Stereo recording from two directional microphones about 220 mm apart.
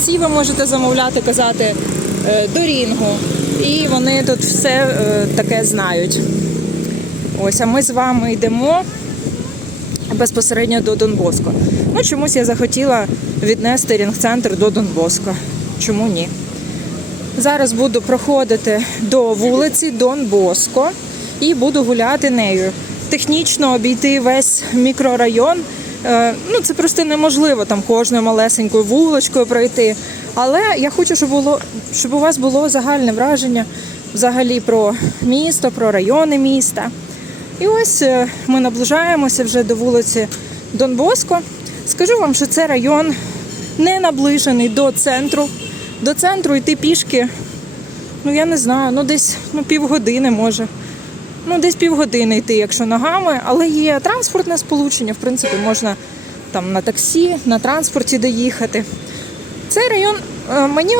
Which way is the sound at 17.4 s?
15° right (ahead or behind).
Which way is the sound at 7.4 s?
15° right (ahead or behind).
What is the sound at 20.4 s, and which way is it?
Speech, 20° right (ahead or behind).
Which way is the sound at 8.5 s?
Centre (ahead or behind).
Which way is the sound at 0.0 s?
15° right (ahead or behind).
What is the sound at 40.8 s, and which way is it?
Speech, 15° right (ahead or behind).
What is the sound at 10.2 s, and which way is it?
Speech, 15° right (ahead or behind).